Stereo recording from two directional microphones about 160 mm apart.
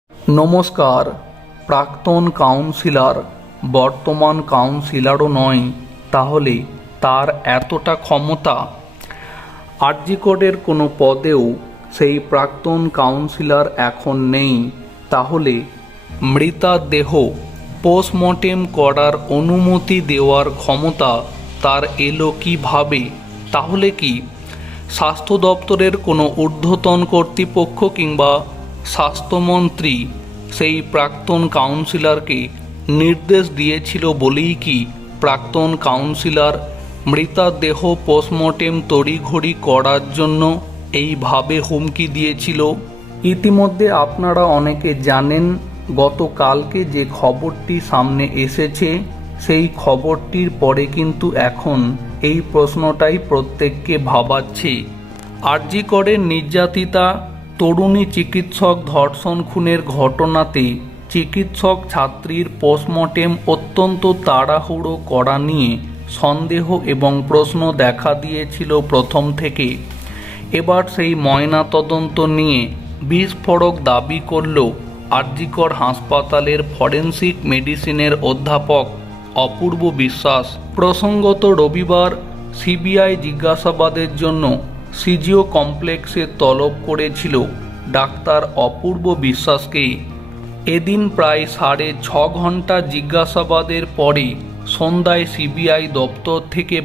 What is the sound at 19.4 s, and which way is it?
A man's voice, 5° left (ahead or behind).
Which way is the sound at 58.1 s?
10° left (ahead or behind).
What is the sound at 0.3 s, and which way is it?
Speech, 20° left (ahead or behind).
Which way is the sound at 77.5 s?
5° left (ahead or behind).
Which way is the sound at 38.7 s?
5° left (ahead or behind).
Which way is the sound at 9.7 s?
10° left (ahead or behind).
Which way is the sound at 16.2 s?
10° left (ahead or behind).